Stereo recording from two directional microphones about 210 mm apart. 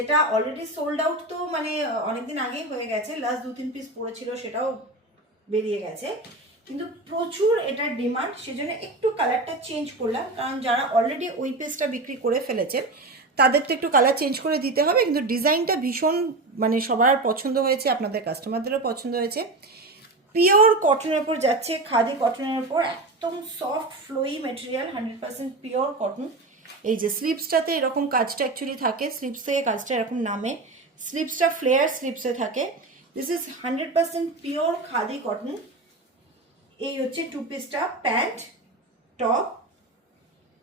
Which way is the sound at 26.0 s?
35° right (ahead or behind).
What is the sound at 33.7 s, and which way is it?
A woman's voice, 30° right (ahead or behind).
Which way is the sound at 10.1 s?
30° right (ahead or behind).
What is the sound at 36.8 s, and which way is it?
A woman's voice, 25° right (ahead or behind).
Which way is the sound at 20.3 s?
45° right (ahead or behind).